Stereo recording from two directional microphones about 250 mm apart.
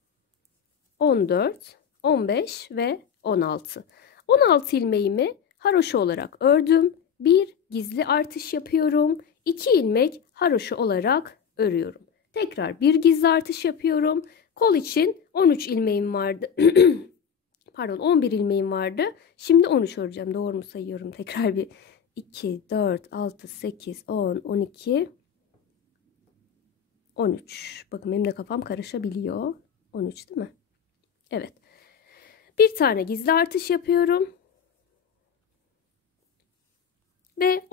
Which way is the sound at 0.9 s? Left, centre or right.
Left.